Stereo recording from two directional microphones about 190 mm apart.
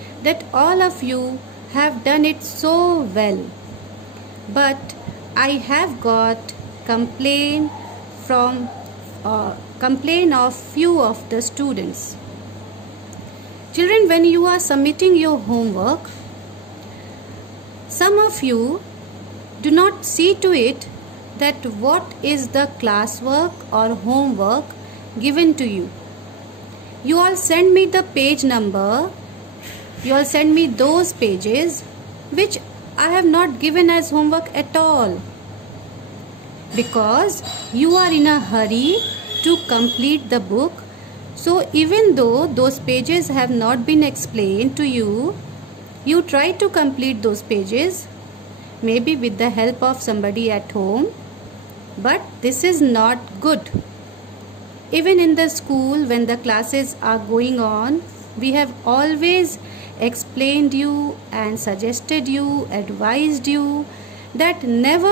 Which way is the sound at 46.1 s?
50° right (ahead or behind).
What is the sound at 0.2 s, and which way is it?
A woman's voice, 50° right (ahead or behind).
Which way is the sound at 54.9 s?
50° right (ahead or behind).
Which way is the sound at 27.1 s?
50° right (ahead or behind).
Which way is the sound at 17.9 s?
50° right (ahead or behind).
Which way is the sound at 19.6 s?
50° right (ahead or behind).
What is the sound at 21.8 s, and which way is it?
A woman's voice, 50° right (ahead or behind).